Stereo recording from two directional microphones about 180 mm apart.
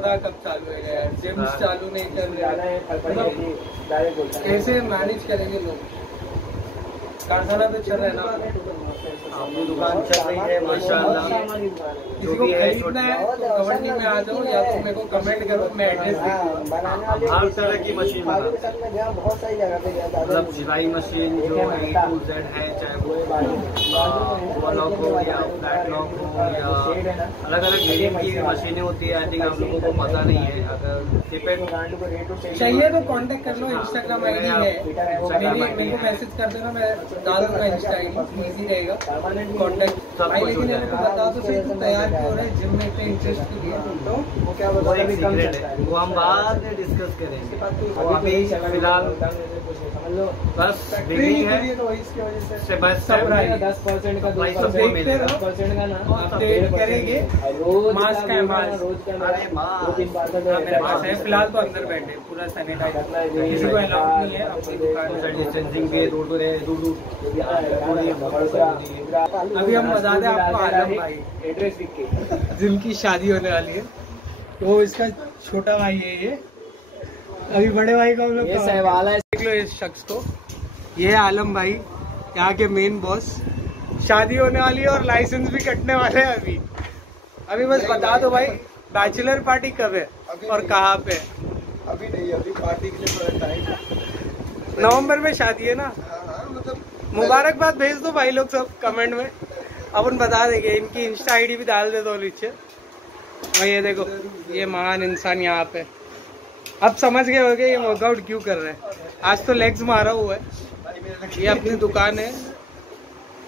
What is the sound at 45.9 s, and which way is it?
Speech, 15° left (ahead or behind).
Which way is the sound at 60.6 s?
10° right (ahead or behind).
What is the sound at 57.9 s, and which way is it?
Speech, 15° right (ahead or behind).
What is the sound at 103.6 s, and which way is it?
Speech, 10° right (ahead or behind).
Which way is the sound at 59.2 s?
15° left (ahead or behind).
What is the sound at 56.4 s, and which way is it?
Speech, 20° right (ahead or behind).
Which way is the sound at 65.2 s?
15° left (ahead or behind).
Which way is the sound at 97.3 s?
10° right (ahead or behind).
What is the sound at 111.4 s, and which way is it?
Speech, 5° right (ahead or behind).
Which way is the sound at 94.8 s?
10° right (ahead or behind).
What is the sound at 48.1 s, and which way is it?
Speech, 15° left (ahead or behind).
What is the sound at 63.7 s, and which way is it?
Speech, 15° right (ahead or behind).